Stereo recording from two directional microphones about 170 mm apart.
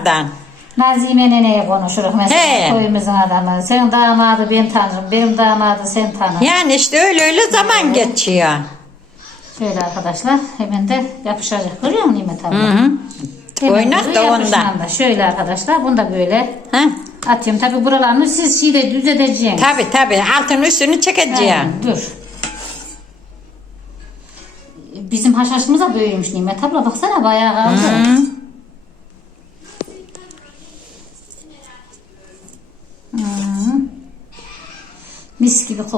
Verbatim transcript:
Dan. Nazime'ne neye konuşuruz mesela He. köyümüzün adamı. Senin damadı ben tanırım, benim damadı sen tanır. Yani işte öyle öyle zaman evet. geçiyor. Şöyle arkadaşlar hemen de yapışacak. Görüyor musun Nimet abla? Hı hı. Oynak da ondan. Da. Şöyle arkadaşlar bunu da böyle He. atıyorum. Tabi buralarını siz şeyde düz edeceksiniz. Tabi tabi altın üstünü çekeceğim. Yani, dur. Bizim haşhaşımız da büyümüş Nimet abla. Baksana bayağı kaldı. Hı. Hmm. Mis gibi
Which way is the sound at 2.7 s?
15° right (ahead or behind).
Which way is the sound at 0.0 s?
5° right (ahead or behind).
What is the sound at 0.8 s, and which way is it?
A woman's voice, 15° right (ahead or behind).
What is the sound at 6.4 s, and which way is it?
A woman's voice, centre (ahead or behind).